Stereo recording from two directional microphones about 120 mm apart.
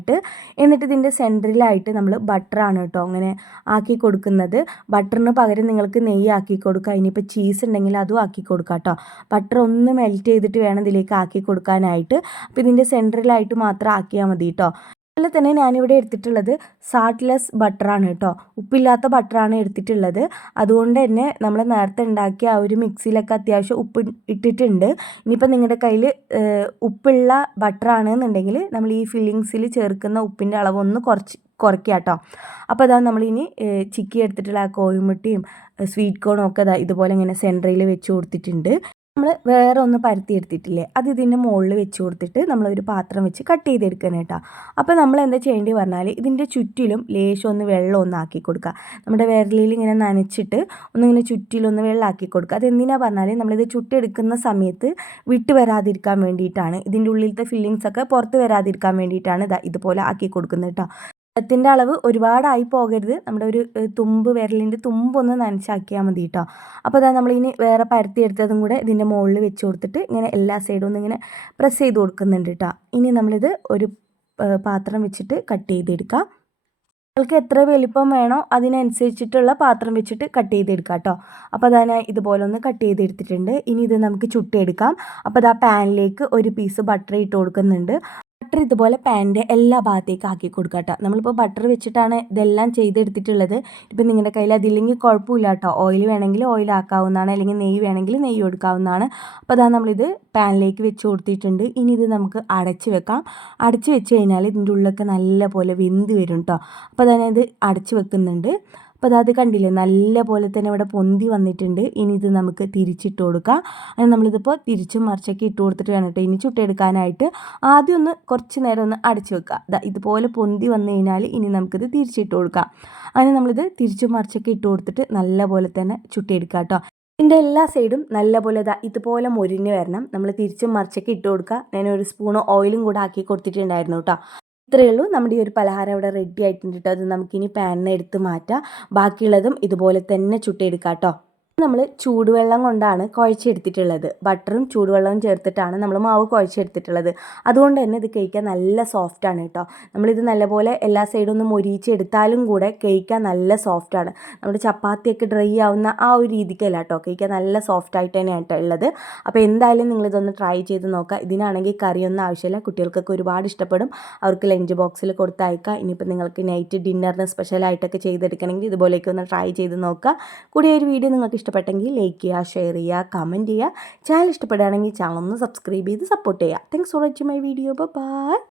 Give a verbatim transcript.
എന്നിട്ട് ഇതിൻ്റെ സെൻറ്ററിലായിട്ട് നമ്മൾ ബട്ടറാണ് കേട്ടോ അങ്ങനെ ആക്കി കൊടുക്കുന്നത്. ബട്ടറിന് പകരം നിങ്ങൾക്ക് നെയ്യ് ആക്കി കൊടുക്കുക. ഇനിയിപ്പോൾ ചീസ് ഉണ്ടെങ്കിൽ അതും ആക്കി കൊടുക്കുക കേട്ടോ. ബട്ടർ ഒന്ന് മെൽറ്റ് ചെയ്തിട്ട് വേണം ഇതിലേക്ക് ആക്കി കൊടുക്കാനായിട്ട്. അപ്പോൾ ഇതിൻ്റെ സെൻറ്ററിലായിട്ട് മാത്രം ആക്കിയാൽ മതി കേട്ടോ. അതുപോലെ തന്നെ ഞാനിവിടെ എടുത്തിട്ടുള്ളത് സാൾട്ട്ലെസ് ബട്ടറാണ് കേട്ടോ. ഉപ്പില്ലാത്ത ബട്ടറാണ് എടുത്തിട്ടുള്ളത്. അതുകൊണ്ട് തന്നെ നമ്മൾ നേരത്തെ ഉണ്ടാക്കിയ ആ ഒരു മിക്സിയിലൊക്കെ അത്യാവശ്യം ഉപ്പ് ഇട്ടിട്ടുണ്ട്. ഇനിയിപ്പോൾ നിങ്ങളുടെ കയ്യിൽ ഉപ്പുള്ള ബട്ടറാണെന്നുണ്ടെങ്കിൽ നമ്മൾ ഈ ഫില്ലിങ്സിൽ ചേർക്കുന്ന ഉപ്പിൻ്റെ അളവൊന്ന് കുറച്ച് കുറയ്ക്കുക കേട്ടോ. അപ്പോൾ അതാണ് നമ്മളിനി ചിക്കി എടുത്തിട്ടുള്ള ആ കോഴിമുട്ടിയും സ്വീറ്റ് കോണും ഒക്കെ അതാ ഇതുപോലെ ഇങ്ങനെ സെൻറ്ററിൽ വെച്ച് കൊടുത്തിട്ടുണ്ട്. നമ്മൾ വേറെ ഒന്ന് പരത്തി എടുത്തിട്ടില്ലേ, അത് ഇതിൻ്റെ മുകളിൽ വെച്ച് കൊടുത്തിട്ട് നമ്മളൊരു പാത്രം വെച്ച് കട്ട് ചെയ്തെടുക്കണം കേട്ടോ. അപ്പോൾ നമ്മൾ എന്താ ചെയ്യേണ്ടി പറഞ്ഞാൽ ഇതിൻ്റെ ചുറ്റിലും ലേശം ഒന്ന് വെള്ളം ഒന്ന് ആക്കി കൊടുക്കുക. നമ്മുടെ വിരലിൽ ഇങ്ങനെ നനച്ചിട്ട് ഒന്നിങ്ങനെ ചുറ്റിലൊന്ന് വെള്ളമാക്കി കൊടുക്കുക. അതെന്തിനാണ് പറഞ്ഞാൽ നമ്മളിത് ചുട്ടെടുക്കുന്ന സമയത്ത് വിട്ട് വരാതിരിക്കാൻ വേണ്ടിയിട്ടാണ്. ഇതിൻ്റെ ഉള്ളിലത്തെ ഫില്ലിങ്സ് ഒക്കെ പുറത്ത് വരാതിരിക്കാൻ വേണ്ടിയിട്ടാണ് ഇതാ ഇതുപോലെ ആക്കി കൊടുക്കുന്നത് കേട്ടോ. വെള്ളത്തിൻ്റെ അളവ് ഒരുപാടായി പോകരുത്. നമ്മുടെ ഒരു തുമ്പ് വിരലിൻ്റെ തുമ്പൊന്ന് നനച്ചാക്കിയാൽ മതി കേട്ടോ. അപ്പോൾ അതാ നമ്മളിനി വേറെ പരത്തിയെടുത്തതും കൂടെ ഇതിൻ്റെ മുകളിൽ വെച്ച് കൊടുത്തിട്ട് ഇങ്ങനെ എല്ലാ സൈഡും ഒന്ന് ഇങ്ങനെ പ്രസ് ചെയ്ത് കൊടുക്കുന്നുണ്ട് കേട്ടോ. ഇനി നമ്മളിത് ഒരു പാത്രം വെച്ചിട്ട് കട്ട് ചെയ്തെടുക്കാം. നിങ്ങൾക്ക് എത്ര വലിപ്പം വേണോ അതിനനുസരിച്ചിട്ടുള്ള പാത്രം വെച്ചിട്ട് കട്ട് ചെയ്തെടുക്കാം കേട്ടോ. അപ്പോൾ അതാ ഞാൻ ഇതുപോലെ ഒന്ന് കട്ട് ചെയ്തെടുത്തിട്ടുണ്ട്. ഇനി ഇത് നമുക്ക് ചുട്ടെടുക്കാം. അപ്പോൾ അതാ പാനിലേക്ക് ഒരു പീസ് ബട്ടർ ഇട്ട് കൊടുക്കുന്നുണ്ട്. ബട്ടർ ഇതുപോലെ പാനിൻ്റെ എല്ലാ ഭാഗത്തേക്കും ആക്കി കൊടുക്കുക കേട്ടോ. നമ്മളിപ്പോൾ ബട്ടർ വെച്ചിട്ടാണ് ഇതെല്ലാം ചെയ്തെടുത്തിട്ടുള്ളത്. ഇപ്പം നിങ്ങളുടെ കയ്യിൽ അതില്ലെങ്കിൽ കുഴപ്പമില്ല കേട്ടോ. ഓയിൽ വേണമെങ്കിൽ ഓയിൽ ആക്കാവുന്നതാണ്, അല്ലെങ്കിൽ നെയ്യ് വേണമെങ്കിൽ നെയ്യ് കൊടുക്കാവുന്നതാണ്. അപ്പോൾ അതാ നമ്മളിത് പാനിലേക്ക് വെച്ച് കൊടുത്തിട്ടുണ്ട്. ഇനി ഇത് നമുക്ക് അടച്ച് വെക്കാം. അടച്ച് വെച്ച് കഴിഞ്ഞാൽ ഇതിൻ്റെ ഉള്ളിലൊക്കെ നല്ല പോലെ വെന്ത് വരും കേട്ടോ. അപ്പോൾ അതാ ഇത് അടച്ച് വെക്കുന്നുണ്ട്. അപ്പോൾ അത് കണ്ടില്ലേ നല്ല പോലെ തന്നെ ഇവിടെ പൊന്തി വന്നിട്ടുണ്ട്. ഇനി ഇത് നമുക്ക് തിരിച്ചിട്ട് കൊടുക്കാം. അങ്ങനെ നമ്മളിതിപ്പോൾ തിരിച്ചും മറിച്ചൊക്കെ ഇട്ട് കൊടുത്തിട്ട് വേണം കേട്ടോ ഇനി ചുട്ടെടുക്കാനായിട്ട്. ആദ്യം ഒന്ന് കുറച്ച് നേരം ഒന്ന് അടച്ചു വെക്കുക. ഇതുപോലെ പൊന്തി വന്നു കഴിഞ്ഞാൽ ഇനി നമുക്കിത് തിരിച്ചിട്ട് കൊടുക്കാം. അങ്ങനെ നമ്മളിത് തിരിച്ചും മറിച്ചൊക്കെ ഇട്ട് കൊടുത്തിട്ട് നല്ല പോലെ തന്നെ ചുട്ടെടുക്കാം കേട്ടോ. ഇതിൻ്റെ എല്ലാ സൈഡും നല്ല പോലെ ഇതാ ഇതുപോലെ മൊരിഞ്ഞ് വരണം. നമ്മൾ തിരിച്ചും മറിച്ചൊക്കെ ഇട്ട് കൊടുക്കുക. ഞാൻ ഒരു സ്പൂണ് ഓയിലും കൂടെ ആക്കി കൊടുത്തിട്ടുണ്ടായിരുന്നു കേട്ടോ. ഇത്രയേ ഉള്ളൂ. നമ്മുടെ ഈ ഒരു പലഹാരം ഇവിടെ റെഡി ആയിട്ടുണ്ട് കേട്ടോ. അത് നമുക്കിനി പാനിൽ എടുത്ത് മാറ്റാം. ബാക്കിയുള്ളതും ഇതുപോലെ തന്നെ ചുട്ടെടുക്കാം കേട്ടോ. നമ്മൾ ചൂടുവെള്ളം കൊണ്ടാണ് കുഴച്ചെടുത്തിട്ടുള്ളത്. ബട്ടറും ചൂടുവെള്ളവും ചേർത്തിട്ടാണ് നമ്മൾ മാവ് കുഴച്ചെടുത്തിട്ടുള്ളത്. അതുകൊണ്ട് തന്നെ ഇത് കഴിക്കാൻ നല്ല സോഫ്റ്റാണ് കേട്ടോ. നമ്മളിത് നല്ലപോലെ എല്ലാ സൈഡും ഒന്ന് മൊരിച്ചെടുത്താലും കൂടെ കഴിക്കാൻ നല്ല സോഫ്റ്റാണ്. നമ്മുടെ ചപ്പാത്തിയൊക്കെ ഡ്രൈ ആവുന്ന ആ ഒരു രീതിക്കല്ല കേട്ടോ. കഴിക്കാൻ നല്ല സോഫ്റ്റായിട്ട് തന്നെയാണ് കേട്ടോ ഉള്ളത്. അപ്പോൾ എന്തായാലും നിങ്ങളിതൊന്ന് ട്രൈ ചെയ്ത് നോക്കുക. ഇതിനാണെങ്കിൽ കറിയൊന്നും ആവശ്യമില്ല. കുട്ടികൾക്കൊക്കെ ഒരുപാട് ഇഷ്ടപ്പെടും. അവർക്ക് ലഞ്ച് ബോക്സിൽ കൊടുത്തയക്കുക. ഇനിയിപ്പോൾ നിങ്ങൾക്ക് നൈറ്റ് ഡിന്നറിന് സ്പെഷ്യലായിട്ടൊക്കെ ചെയ്തെടുക്കണമെങ്കിൽ ഇതുപോലെയൊക്കെ ഒന്ന് ട്രൈ ചെയ്ത് നോക്കുക. കൂടിയ ഒരു വീഡിയോ നിങ്ങൾക്ക് ഇഷ്ടപ്പെട്ടെങ്കിൽ ലൈക്ക് ചെയ്യുക, ഷെയർ ചെയ്യുക, കമൻറ്റ് ചെയ്യുക. ചാനൽ ഇഷ്ടപ്പെടുകയാണെങ്കിൽ ചാനൽ ഒന്ന് സബ്സ്ക്രൈബ് ചെയ്ത് സപ്പോർട്ട് ചെയ്യുക. Thanks for watching my video. By.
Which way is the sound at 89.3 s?
50° right (ahead or behind).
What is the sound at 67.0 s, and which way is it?
A woman's voice, 25° right (ahead or behind).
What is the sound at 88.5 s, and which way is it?
Speech, 45° right (ahead or behind).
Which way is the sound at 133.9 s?
40° right (ahead or behind).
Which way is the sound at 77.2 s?
30° right (ahead or behind).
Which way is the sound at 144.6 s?
20° right (ahead or behind).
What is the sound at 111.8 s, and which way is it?
Speech, 40° right (ahead or behind).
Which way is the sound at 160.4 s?
40° right (ahead or behind).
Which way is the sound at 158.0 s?
35° right (ahead or behind).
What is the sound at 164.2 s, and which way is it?
A woman's voice, 25° right (ahead or behind).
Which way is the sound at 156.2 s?
20° right (ahead or behind).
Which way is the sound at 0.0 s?
35° right (ahead or behind).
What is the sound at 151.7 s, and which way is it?
A woman's voice, 25° right (ahead or behind).